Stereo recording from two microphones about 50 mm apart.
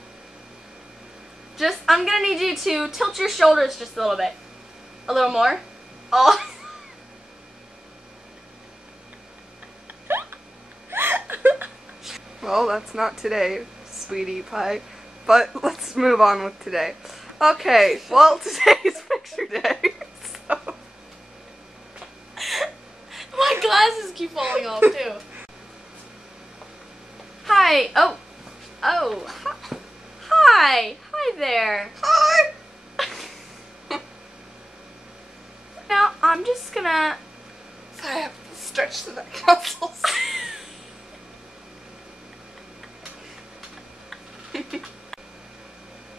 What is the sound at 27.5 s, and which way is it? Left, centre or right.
A woman's voice, centre.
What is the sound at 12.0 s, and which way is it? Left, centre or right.
Speech, centre.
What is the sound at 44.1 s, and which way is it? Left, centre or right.
Tick-tock, centre.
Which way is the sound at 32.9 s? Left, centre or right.
Centre.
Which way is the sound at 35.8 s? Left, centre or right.
Centre.